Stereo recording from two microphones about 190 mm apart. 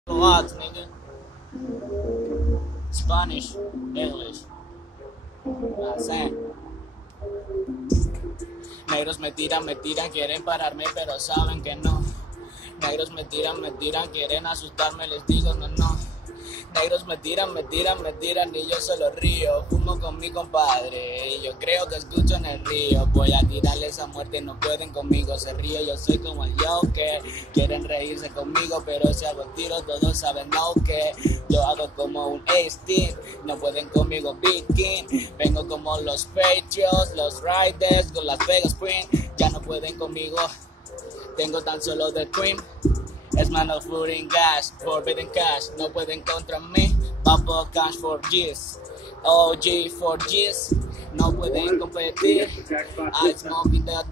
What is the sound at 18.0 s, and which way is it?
Speech, 15° left (ahead or behind).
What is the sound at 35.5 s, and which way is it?
Speech, 10° left (ahead or behind).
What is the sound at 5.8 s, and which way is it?
Speech, 20° left (ahead or behind).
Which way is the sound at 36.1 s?
10° left (ahead or behind).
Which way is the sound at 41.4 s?
15° left (ahead or behind).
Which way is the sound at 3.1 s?
20° left (ahead or behind).